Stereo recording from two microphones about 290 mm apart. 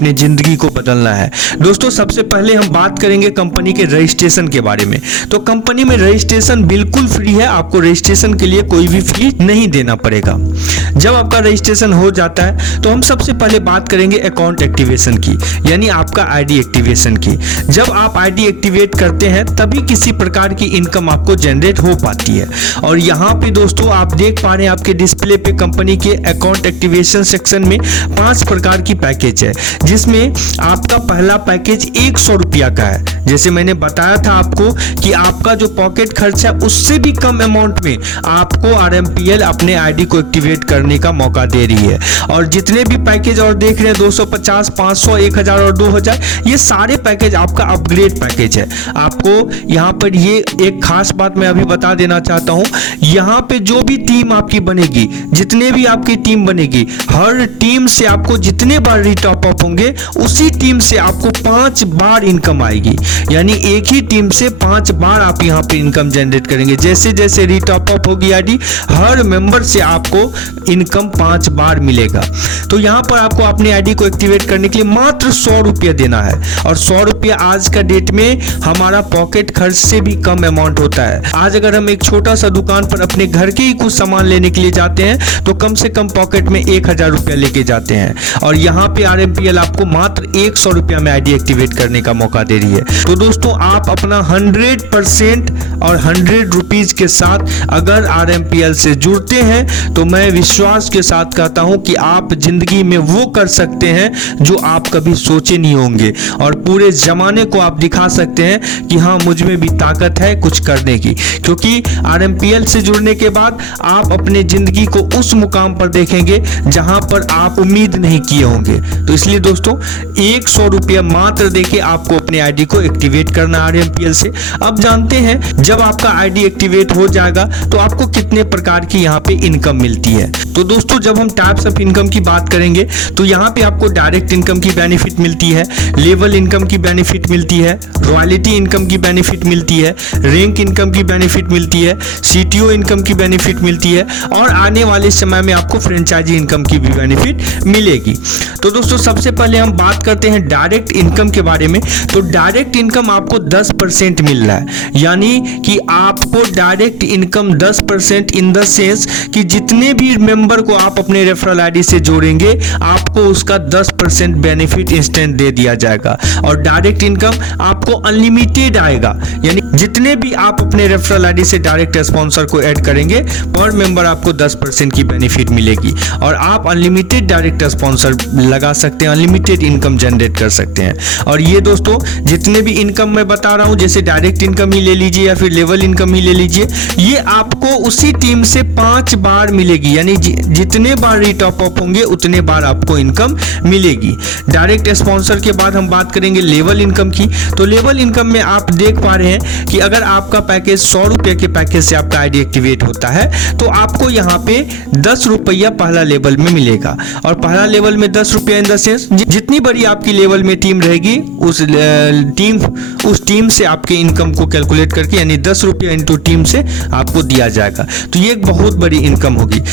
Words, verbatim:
अपने ज़िंदगी को बदलना है। दोस्तों सबसे पहले हम बात करेंगे कंपनी के रजिस्ट्रेशन के बारे में। तो कंपनी में रजिस्ट्रेशन बिल्कुल फ्री है, आपको रजिस्ट्रेशन के लिए कोई भी फी नहीं देना पड़ेगा। जब आपका रजिस्ट्रेशन हो जाता है तो हम सबसे पहले बात करेंगे अकाउंट एक्टिवेशन की, यानी आपका आईडी एक्टिवेशन की। जब आप आईडी एक्टिवेट करते हैं तभी किसी प्रकार की इनकम आपको जनरेट हो पाती है। और यहाँ पे दोस्तों आप देख पा रहे हैं आपके डिस्प्ले पे कंपनी के अकाउंट एक्टिवेशन सेक्शन में पांच प्रकार की पैकेज है, जिसमें आपका पहला पैकेज एक सौ रुपया का है। जैसे मैंने बताया था आपको कि आपका जो पॉकेट खर्च है उससे भी कम अमाउंट में आपको आर एम पी एल अपने आईडी को एक्टिवेट करने का मौका दे रही है। और जितने भी पैकेज और देख रहे हैं दो सौ पचास, पाँच सौ, एक हज़ार और दो हज़ार, ये सारे पैकेज आपका अपग्रेड पैकेज है। आपको यहाँ पर ये एक खास बात मैं अभी बता देना चाहता हूँ, यहाँ पे जो भी टीम आपकी बनेगी, जितने भी आपकी टीम बनेगी, हर टीम से आपको जितने बार रीटॉप अप होंगे उसी टीम से आपको पांच बार इनकम आएगी। यानी एक ही टीम से पांच बार आप यहाँ पे इनकम जनरेट करेंगे। जैसे जैसे रीटॉप अप होगी आईडी, हर मेंबर से आपको इनकम पांच बार मिलेगा। तो यहाँ पर आपको अपने आईडी को एक्टिवेट करने के लिए मात्र सौ रुपया देना है। और सौ रुपया आज का डेट में हमारा पॉकेट खर्च से भी कम अमाउंट होता है। आज अगर हम एक छोटा सा दुकान पर अपने घर के ही कुछ सामान लेने के लिए जाते हैं तो कम से कम पॉकेट में एक हजार रुपया लेके जाते हैं। और यहाँ पे आर एम पी एल आपको मात्र एक सौ रुपया में आईडी एक्टिवेट करने का मौका दे रही है। तो दोस्तों आप अपना हंड्रेड परसेंट और हंड्रेड रुपीज के साथ अगर आर एम पी एल से जुड़ते हैं तो मैं विश्वास के साथ कहता हूं कि आप जिंदगी में वो कर सकते हैं जो आप कभी सोचे नहीं होंगे। और पूरे जमाने को आप दिखा सकते हैं कि हाँ मुझ में भी ताकत है कुछ करने की। क्योंकि आर एम पी एल से जुड़ने के बाद आप अपने जिंदगी को उस मुकाम पर देखेंगे जहां पर आप उम्मीद नहीं किए होंगे। तो इसलिए दोस्तों एक सौ रुपया मात्र देके आपको अपने आईडी को एक्टिवेट करना आर एम पी एल से। अब जानते हैं जब आपका आईडी एक्टिवेट हो जाएगा तो आपको कितने प्रकार की यहाँ पे इनकम मिलती है। तो दोस्तों जब हम टाइप्स ऑफ इनकम की बात करेंगे तो यहाँ पे आपको डायरेक्ट इनकम की बेनिफिट मिलती है, लेवल इनकम की बेनिफिट मिलती है, रॉयल्टी इनकम की बेनिफिट मिलती है, रैंक इनकम की बेनिफिट मिलती है, सी टी ओ इनकम की बेनिफिट मिलती है और आने वाले समय में आपको फ्रेंचाइजी इनकम की भी बेनिफिट मिलेगी। तो दोस्तों सबसे पहले हम बात करते हैं डायरेक्ट इनकम के बारे में। तो डायरेक्ट इनकम आपको दस परसेंट मिल रहा है, यानी कि आपको डायरेक्ट इनकम दस परसेंट इन द सेंस कि जितने भी मेंबर को आप अपने रेफरल आईडी से जोड़ेंगे आपको उसका दस परसेंट बेनिफिट इंस्टेंट दे दिया जाएगा। और डायरेक्ट इनकम आपको अनलिमिटेड आएगा, यानी जितने भी आप अपने रेफरल आईडी से डायरेक्ट स्पॉन्सर को ऐड करेंगे पर मेंबर आपको दस परसेंट की बेनिफिट मिलेगी। और आप अनलिमिटेड डायरेक्ट स्पॉन्सर लगा सकते हैं, अनलिमिटेड इनकम जनरेट कर सकते हैं। और ये दोस्तों जितने भी इनकम मैं बता रहा हूं, जैसे डायरेक्ट इनकम ही ले लीजिए या फिर लेवल इनकम ही ले लीजिए, ये आपको उसी टीम से पांच बार मिलेगी। यानी जितने बार रीटॉप अप होंगे उतने बार आपको इनकम मिलेगी। डायरेक्ट स्पॉन्सर के बाद हम बात करेंगे लेवल इनकम की। तो लेवल इनकम में आप देख पा रहे हैं कि अगर आपका पैकेज सौ रुपये के पैकेज से आपका आईडी एक्टिवेट होता है तो आपको यहाँ पे दस रुपया पहला लेवल में मिलेगा। और पहला लेवल में दस रुपया इन द सेंस जितनी बड़ी आपकी लेवल में टीम रहेगी उस टीम उस टीम से आपके इनकम को कैलकुलेट करके यानी दस रुपया इंटू टीम से आपको दिया जाएगा। तो ये एक बहुत बड़ी इनकम होगी।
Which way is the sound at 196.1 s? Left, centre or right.
Right.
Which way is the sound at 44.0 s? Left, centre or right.
Right.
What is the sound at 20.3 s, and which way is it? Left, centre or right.
Speech, right.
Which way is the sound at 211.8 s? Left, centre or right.
Right.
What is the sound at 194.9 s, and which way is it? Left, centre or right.
Speech, right.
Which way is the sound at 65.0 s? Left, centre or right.
Right.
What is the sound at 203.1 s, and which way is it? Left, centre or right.
Music, right.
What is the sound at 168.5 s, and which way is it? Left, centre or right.
Speech, right.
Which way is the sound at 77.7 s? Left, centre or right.
Right.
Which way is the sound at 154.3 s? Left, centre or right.
Right.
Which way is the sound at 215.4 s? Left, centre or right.
Right.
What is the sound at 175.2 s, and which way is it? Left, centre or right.
Speech, right.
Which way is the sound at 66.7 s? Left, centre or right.
Right.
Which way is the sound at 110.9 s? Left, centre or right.
Right.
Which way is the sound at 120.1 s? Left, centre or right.
Right.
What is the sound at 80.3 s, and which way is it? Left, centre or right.
Music, right.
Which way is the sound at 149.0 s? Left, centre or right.
Right.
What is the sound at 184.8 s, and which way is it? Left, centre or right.
Music, right.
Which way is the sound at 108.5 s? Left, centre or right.
Right.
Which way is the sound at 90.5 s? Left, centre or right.
Right.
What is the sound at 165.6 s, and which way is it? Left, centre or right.
Music, right.